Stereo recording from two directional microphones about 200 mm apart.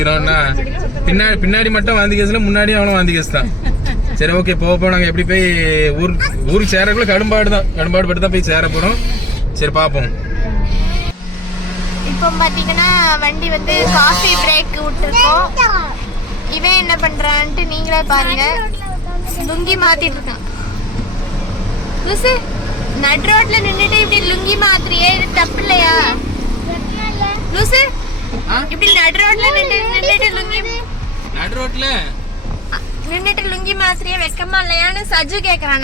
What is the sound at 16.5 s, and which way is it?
Speech, 20° left (ahead or behind).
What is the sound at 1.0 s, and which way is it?
Speech, 15° left (ahead or behind).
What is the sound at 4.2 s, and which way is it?
Speech, 15° left (ahead or behind).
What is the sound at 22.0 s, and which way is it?
Speech, 25° left (ahead or behind).